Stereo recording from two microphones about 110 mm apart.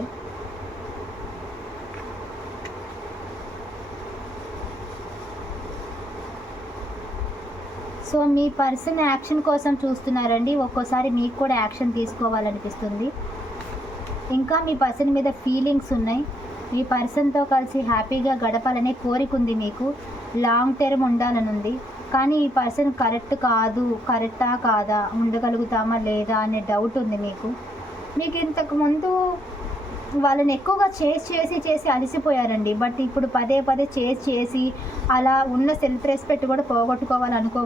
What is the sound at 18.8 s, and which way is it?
A woman's voice, 35° left (ahead or behind).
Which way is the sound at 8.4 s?
30° left (ahead or behind).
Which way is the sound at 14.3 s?
30° left (ahead or behind).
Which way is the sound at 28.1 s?
30° left (ahead or behind).